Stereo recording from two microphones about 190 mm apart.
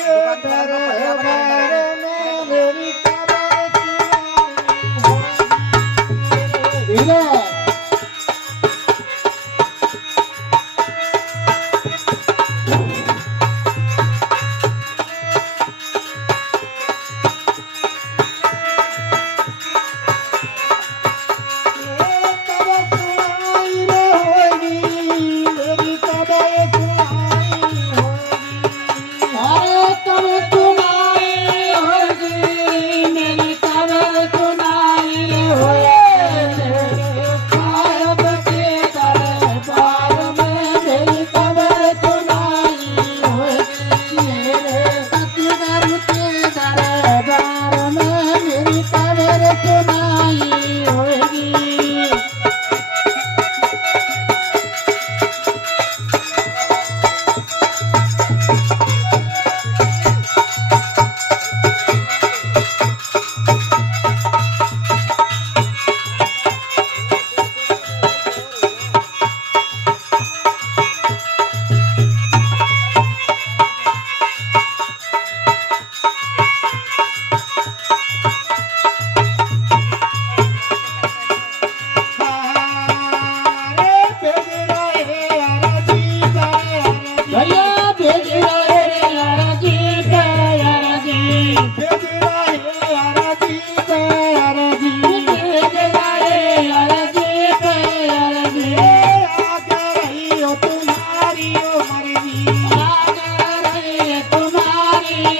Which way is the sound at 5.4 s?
20° left (ahead or behind).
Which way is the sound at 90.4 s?
30° left (ahead or behind).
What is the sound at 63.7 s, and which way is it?
Music, 30° left (ahead or behind).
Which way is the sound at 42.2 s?
30° left (ahead or behind).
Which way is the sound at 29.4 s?
35° left (ahead or behind).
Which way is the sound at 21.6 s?
30° left (ahead or behind).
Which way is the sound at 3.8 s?
35° left (ahead or behind).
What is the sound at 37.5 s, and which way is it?
Music, 30° left (ahead or behind).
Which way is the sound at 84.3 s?
35° left (ahead or behind).